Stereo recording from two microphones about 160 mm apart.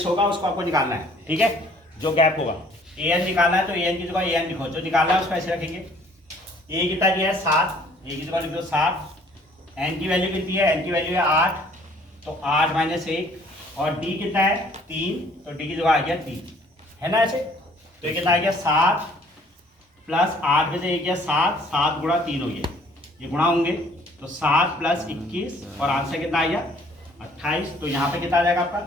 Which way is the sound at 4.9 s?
5° right (ahead or behind).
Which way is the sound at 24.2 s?
10° right (ahead or behind).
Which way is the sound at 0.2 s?
30° right (ahead or behind).